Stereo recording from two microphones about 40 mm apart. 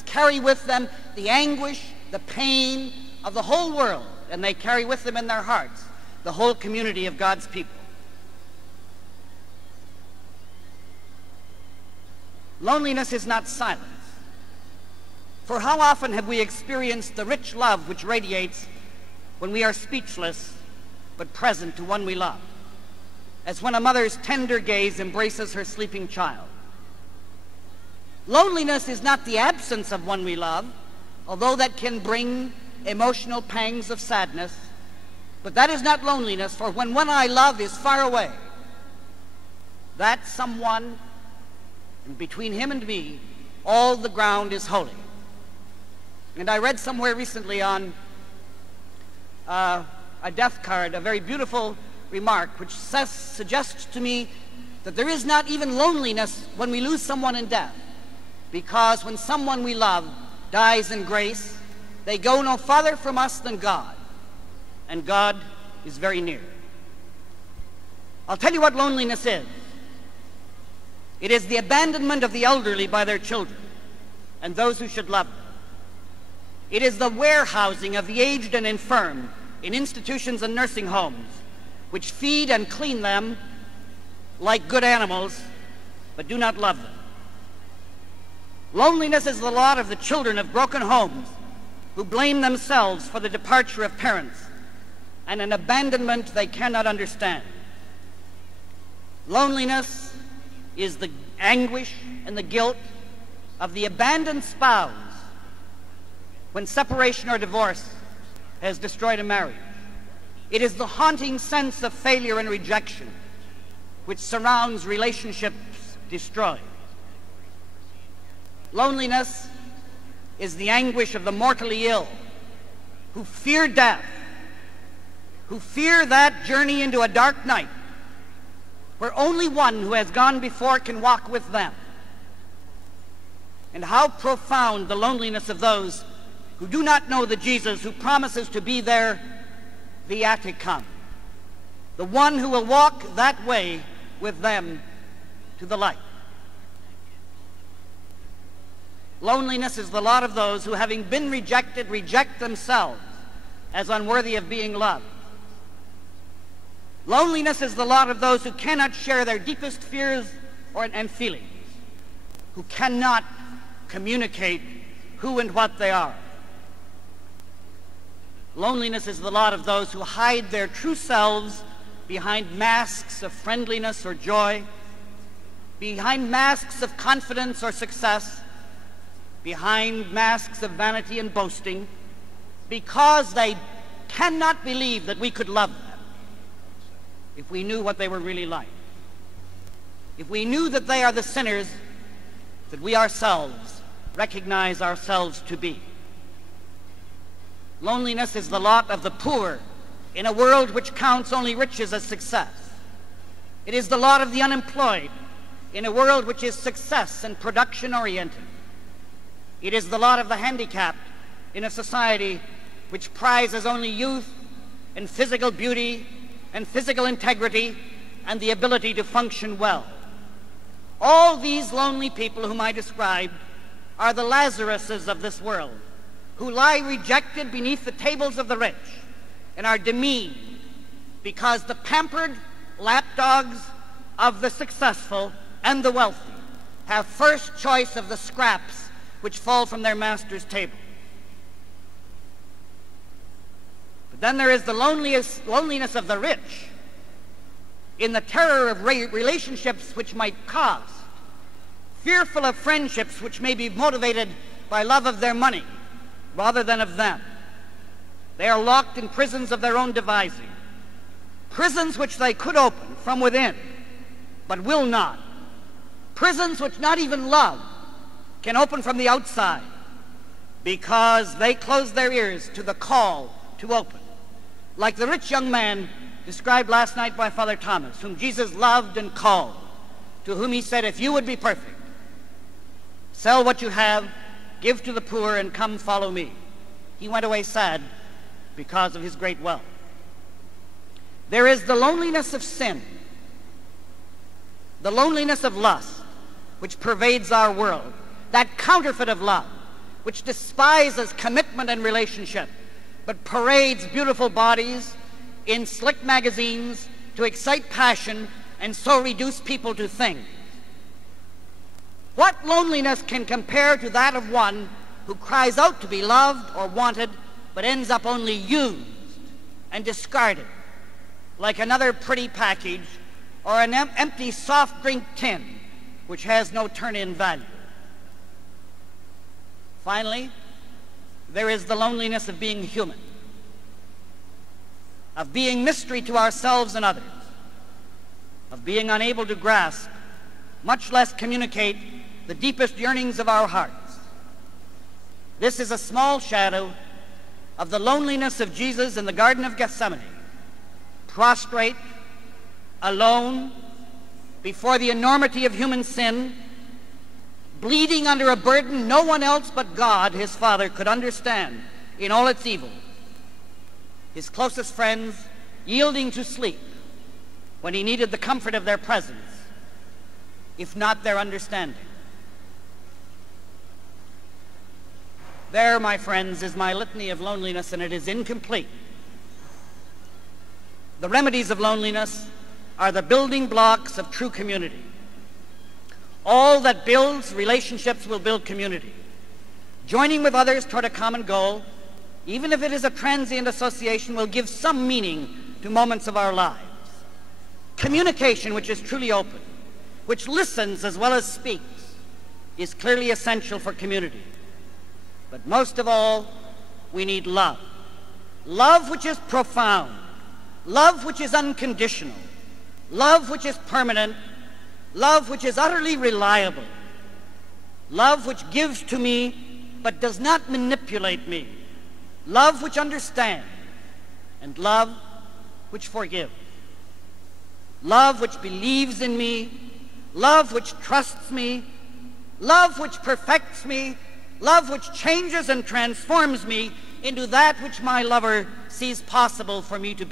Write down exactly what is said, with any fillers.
carry with them the anguish, the pain of the whole world, and they carry with them in their hearts the whole community of God's people. Loneliness is not silence. For how often have we experienced the rich love which radiates when we are speechless but present to one we love, as when a mother's tender gaze embraces her sleeping child. Loneliness is not the absence of one we love, although that can bring emotional pangs of sadness, but that is not loneliness, for when one I love is far away, that someone, and between him and me, all the ground is holy. And I read somewhere recently on uh, a death card a very beautiful remark which says, suggests to me that there is not even loneliness when we lose someone in death, because when someone we love dies in grace, they go no farther from us than God, and God is very near. I'll tell you what loneliness is. It is the abandonment of the elderly by their children and those who should love them. It is the warehousing of the aged and infirm in institutions and nursing homes, which feed and clean them like good animals, but do not love them. Loneliness is the lot of the children of broken homes who blame themselves for the departure of parents and an abandonment they cannot understand. Loneliness is the anguish and the guilt of the abandoned spouse when separation or divorce has destroyed a marriage. It is the haunting sense of failure and rejection which surrounds relationships destroyed. Loneliness is the anguish of the mortally ill who fear death, who fear that journey into a dark night where only one who has gone before can walk with them. And how profound the loneliness of those who do not know the Jesus who promises to be their viaticum, the one who will walk that way with them to the light. Loneliness is the lot of those who, having been rejected, reject themselves as unworthy of being loved. Loneliness is the lot of those who cannot share their deepest fears or, and feelings, who cannot communicate who and what they are. Loneliness is the lot of those who hide their true selves behind masks of friendliness or joy, behind masks of confidence or success, behind masks of vanity and boasting, because they cannot believe that we could love them if we knew what they were really like. If we knew that they are the sinners that we ourselves recognize ourselves to be. Loneliness is the lot of the poor in a world which counts only riches as success. It is the lot of the unemployed in a world which is success and production-oriented. It is the lot of the handicapped in a society which prizes only youth and physical beauty and physical integrity and the ability to function well. All these lonely people whom I described are the Lazaruses of this world, who lie rejected beneath the tables of the rich, and are demeaned because the pampered lapdogs of the successful and the wealthy have first choice of the scraps which fall from their master's table. But then there is the loneliest, loneliness of the rich in the terror of re relationships which might cost, fearful of friendships which may be motivated by love of their money rather than of them. They are locked in prisons of their own devising, prisons which they could open from within, but will not, prisons which not even love can open from the outside, because they close their ears to the call to open, like the rich young man described last night by Father Thomas, whom Jesus loved and called, to whom he said, if you would be perfect, sell what you have, give to the poor, and come follow me. He went away sad because of his great wealth. There is the loneliness of sin, the loneliness of lust, which pervades our world, that counterfeit of love, which despises commitment and relationship, but parades beautiful bodies in slick magazines to excite passion and so reduce people to things. What loneliness can compare to that of one who cries out to be loved or wanted, but ends up only used and discarded, like another pretty package or an em empty soft drink tin which has no turn-in value? Finally, there is the loneliness of being human, of being mystery to ourselves and others, of being unable to grasp, much less communicate, the deepest yearnings of our hearts. This is a small shadow of the loneliness of Jesus in the Garden of Gethsemane, prostrate, alone, before the enormity of human sin, bleeding under a burden no one else but God, his Father, could understand in all its evil. His closest friends yielding to sleep when he needed the comfort of their presence, if not their understanding. There, my friends, is my litany of loneliness, and it is incomplete. The remedies of loneliness are the building blocks of true community. All that builds relationships will build community. Joining with others toward a common goal, even if it is a transient association, will give some meaning to moments of our lives. Communication which is truly open, which listens as well as speaks, is clearly essential for community. But most of all, we need love. Love which is profound, love which is unconditional, love which is permanent, love which is utterly reliable, love which gives to me but does not manipulate me, love which understands, and love which forgives, love which believes in me, love which trusts me, love which perfects me, love which changes and transforms me into that which my lover sees possible for me to be.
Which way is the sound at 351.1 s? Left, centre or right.
Centre.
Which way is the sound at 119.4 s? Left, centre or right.
Centre.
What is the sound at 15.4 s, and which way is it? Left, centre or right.
A man's voice, centre.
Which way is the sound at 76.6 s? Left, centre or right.
Left.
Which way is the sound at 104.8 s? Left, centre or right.
Centre.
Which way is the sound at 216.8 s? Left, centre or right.
Centre.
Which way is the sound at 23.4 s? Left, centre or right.
Centre.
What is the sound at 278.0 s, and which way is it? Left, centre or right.
A man's voice, left.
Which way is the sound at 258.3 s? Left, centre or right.
Left.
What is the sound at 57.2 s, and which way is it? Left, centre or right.
A man's voice, left.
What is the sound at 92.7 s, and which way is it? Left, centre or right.
A man's voice, left.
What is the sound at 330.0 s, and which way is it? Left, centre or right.
A man's voice, centre.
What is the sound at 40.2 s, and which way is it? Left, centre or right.
A man's voice, centre.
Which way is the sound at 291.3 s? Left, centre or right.
Left.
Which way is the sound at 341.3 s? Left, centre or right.
Centre.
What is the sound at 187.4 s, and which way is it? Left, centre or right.
A man's voice, left.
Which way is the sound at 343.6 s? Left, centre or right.
Centre.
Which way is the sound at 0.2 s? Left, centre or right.
Centre.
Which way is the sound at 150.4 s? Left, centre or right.
Centre.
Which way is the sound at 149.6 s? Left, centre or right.
Centre.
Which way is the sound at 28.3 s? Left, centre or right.
Centre.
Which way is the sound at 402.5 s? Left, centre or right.
Centre.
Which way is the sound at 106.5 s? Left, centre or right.
Centre.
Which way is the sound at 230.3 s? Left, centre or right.
Centre.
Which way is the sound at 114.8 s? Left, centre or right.
Centre.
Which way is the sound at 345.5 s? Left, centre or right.
Centre.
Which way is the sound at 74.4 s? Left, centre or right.
Left.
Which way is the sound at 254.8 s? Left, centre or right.
Centre.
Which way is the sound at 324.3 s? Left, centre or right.
Centre.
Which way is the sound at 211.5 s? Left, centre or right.
Centre.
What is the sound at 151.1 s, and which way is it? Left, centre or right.
Speech, centre.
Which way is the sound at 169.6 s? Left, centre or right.
Centre.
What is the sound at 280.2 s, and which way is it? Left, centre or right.
A man's voice, left.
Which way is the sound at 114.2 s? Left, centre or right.
Centre.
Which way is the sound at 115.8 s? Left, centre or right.
Left.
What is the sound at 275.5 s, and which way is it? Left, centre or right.
A man's voice, left.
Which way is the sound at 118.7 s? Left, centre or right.
Left.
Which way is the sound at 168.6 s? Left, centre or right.
Centre.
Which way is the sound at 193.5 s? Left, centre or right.
Centre.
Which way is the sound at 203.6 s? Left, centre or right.
Centre.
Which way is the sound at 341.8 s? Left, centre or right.
Centre.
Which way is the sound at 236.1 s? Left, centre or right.
Centre.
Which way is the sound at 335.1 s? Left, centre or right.
Centre.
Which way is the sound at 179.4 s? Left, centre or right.
Centre.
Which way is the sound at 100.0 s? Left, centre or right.
Centre.